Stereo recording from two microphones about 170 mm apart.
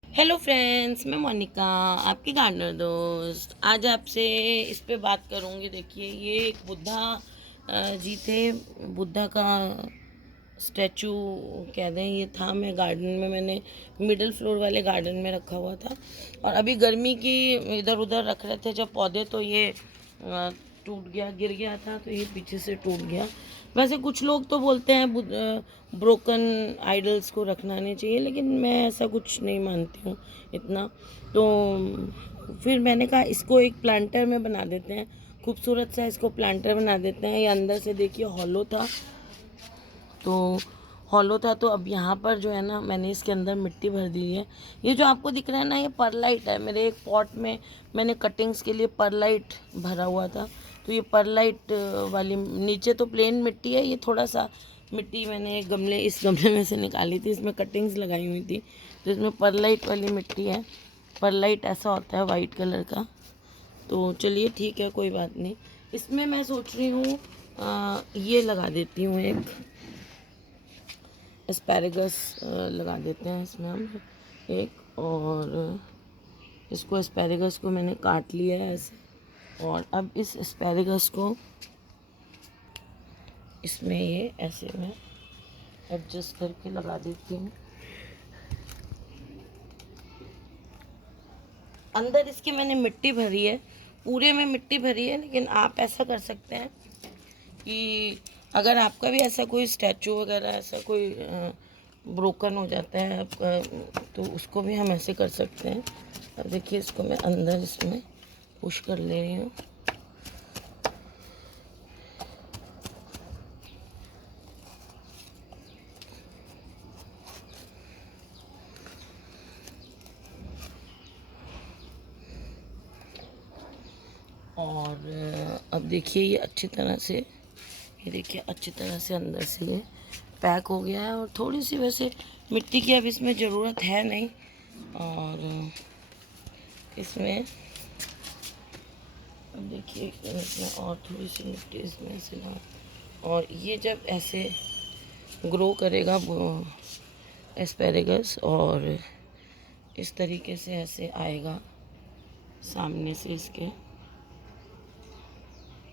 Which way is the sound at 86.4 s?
25° right (ahead or behind).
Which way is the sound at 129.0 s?
15° right (ahead or behind).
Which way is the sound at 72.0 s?
45° left (ahead or behind).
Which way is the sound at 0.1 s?
40° right (ahead or behind).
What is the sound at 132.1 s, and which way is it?
Speech, 45° right (ahead or behind).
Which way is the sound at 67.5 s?
30° left (ahead or behind).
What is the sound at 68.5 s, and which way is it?
Speech, 50° left (ahead or behind).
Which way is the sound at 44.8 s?
30° left (ahead or behind).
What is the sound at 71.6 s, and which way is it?
Speech, 30° left (ahead or behind).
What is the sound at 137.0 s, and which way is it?
Speech, 65° right (ahead or behind).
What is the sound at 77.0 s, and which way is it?
Speech, 45° left (ahead or behind).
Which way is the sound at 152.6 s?
45° right (ahead or behind).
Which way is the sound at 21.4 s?
40° left (ahead or behind).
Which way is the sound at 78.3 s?
30° left (ahead or behind).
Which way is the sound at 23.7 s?
25° left (ahead or behind).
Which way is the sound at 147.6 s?
60° right (ahead or behind).